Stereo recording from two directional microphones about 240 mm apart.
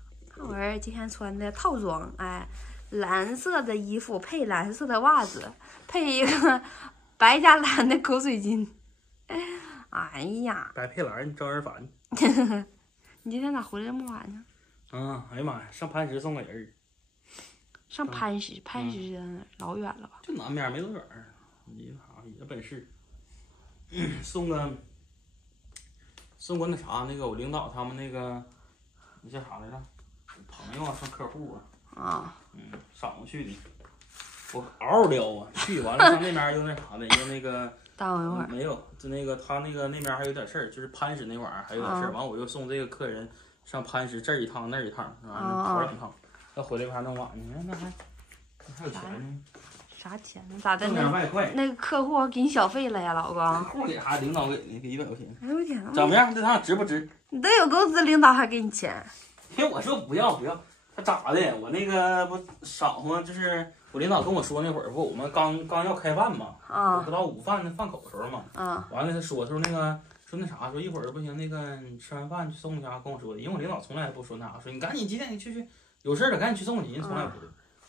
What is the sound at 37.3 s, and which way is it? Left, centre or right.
Speech, centre.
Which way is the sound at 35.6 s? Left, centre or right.
Centre.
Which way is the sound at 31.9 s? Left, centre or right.
Centre.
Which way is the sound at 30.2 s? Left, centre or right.
Centre.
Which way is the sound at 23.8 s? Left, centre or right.
Centre.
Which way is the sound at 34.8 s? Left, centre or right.
Centre.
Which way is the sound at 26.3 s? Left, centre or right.
Centre.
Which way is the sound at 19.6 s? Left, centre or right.
Centre.